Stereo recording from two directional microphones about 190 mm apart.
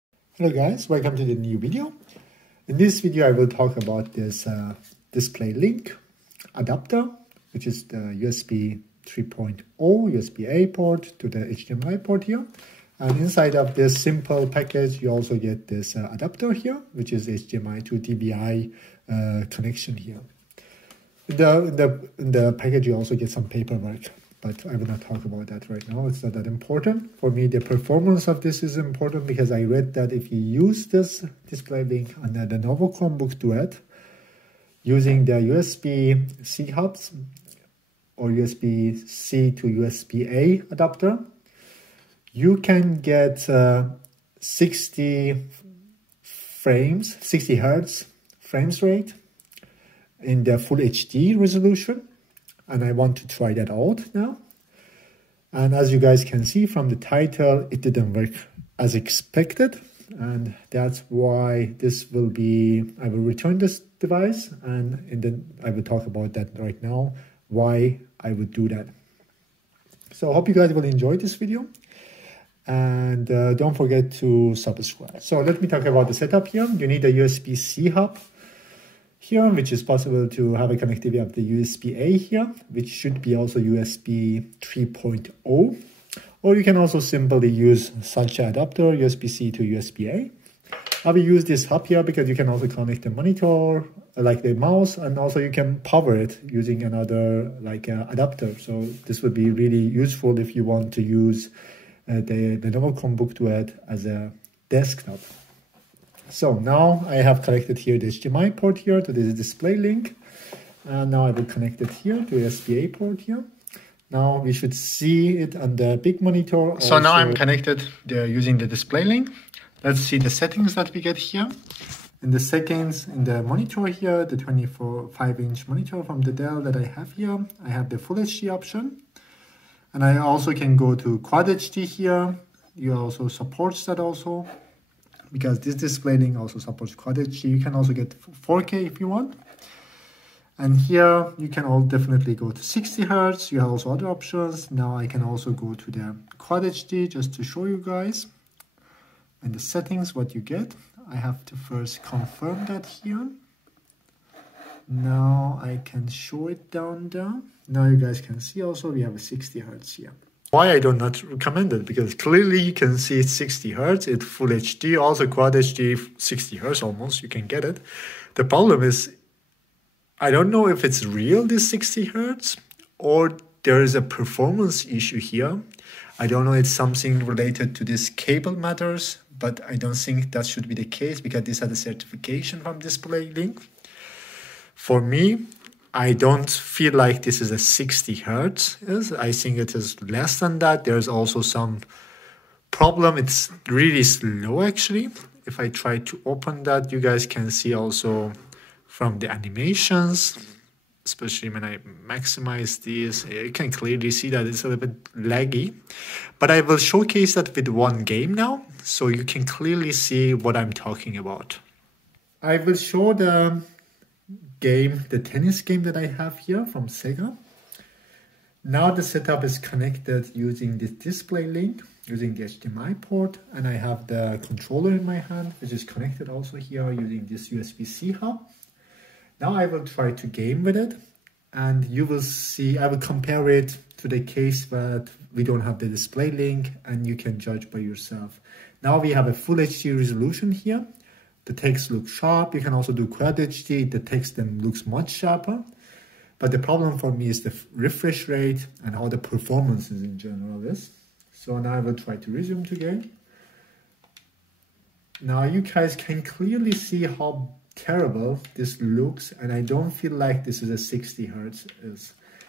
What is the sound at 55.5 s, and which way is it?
Speech, 45° right (ahead or behind).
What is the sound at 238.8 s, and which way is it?
A man's voice, 55° right (ahead or behind).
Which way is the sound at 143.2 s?
5° right (ahead or behind).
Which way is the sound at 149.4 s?
5° right (ahead or behind).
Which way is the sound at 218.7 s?
55° right (ahead or behind).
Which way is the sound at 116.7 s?
5° right (ahead or behind).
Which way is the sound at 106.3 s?
50° right (ahead or behind).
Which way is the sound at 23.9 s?
40° right (ahead or behind).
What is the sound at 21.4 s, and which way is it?
Speech, 45° right (ahead or behind).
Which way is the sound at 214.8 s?
55° right (ahead or behind).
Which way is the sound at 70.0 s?
50° right (ahead or behind).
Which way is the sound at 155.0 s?
Centre (ahead or behind).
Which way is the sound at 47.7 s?
45° right (ahead or behind).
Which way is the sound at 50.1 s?
45° right (ahead or behind).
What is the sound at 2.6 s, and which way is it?
Speech, 45° right (ahead or behind).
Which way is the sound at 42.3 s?
45° right (ahead or behind).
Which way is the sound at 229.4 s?
60° right (ahead or behind).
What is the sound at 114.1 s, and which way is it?
Speech, 50° right (ahead or behind).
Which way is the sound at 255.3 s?
55° right (ahead or behind).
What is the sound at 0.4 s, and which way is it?
Speech, 40° right (ahead or behind).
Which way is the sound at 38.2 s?
45° right (ahead or behind).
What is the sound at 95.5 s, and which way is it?
Speech, 40° right (ahead or behind).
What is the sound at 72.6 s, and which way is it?
Speech, 40° right (ahead or behind).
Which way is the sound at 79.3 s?
45° right (ahead or behind).